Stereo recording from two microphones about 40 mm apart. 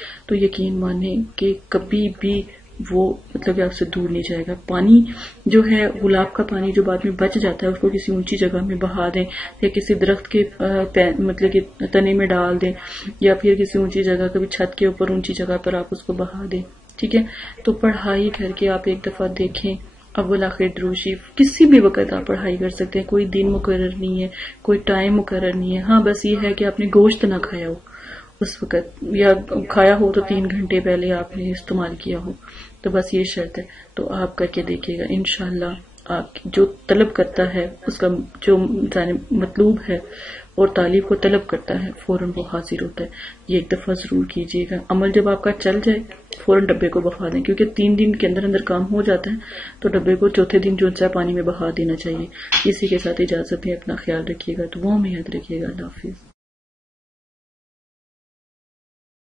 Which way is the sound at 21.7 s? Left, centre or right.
Right.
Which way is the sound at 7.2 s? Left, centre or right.
Right.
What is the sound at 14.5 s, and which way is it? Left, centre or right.
A woman's voice, right.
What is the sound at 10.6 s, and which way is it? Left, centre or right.
Speech, centre.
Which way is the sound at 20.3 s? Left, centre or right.
Right.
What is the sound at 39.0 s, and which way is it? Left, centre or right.
Speech, right.